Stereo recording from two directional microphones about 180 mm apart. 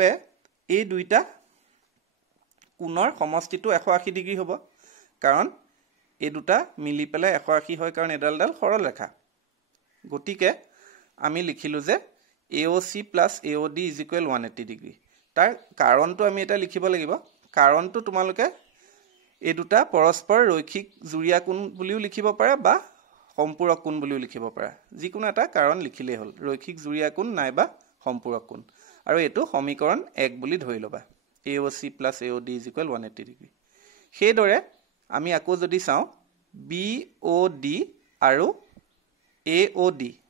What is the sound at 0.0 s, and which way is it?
Speech, 40° right (ahead or behind).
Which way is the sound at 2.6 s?
40° right (ahead or behind).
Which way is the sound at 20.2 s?
50° right (ahead or behind).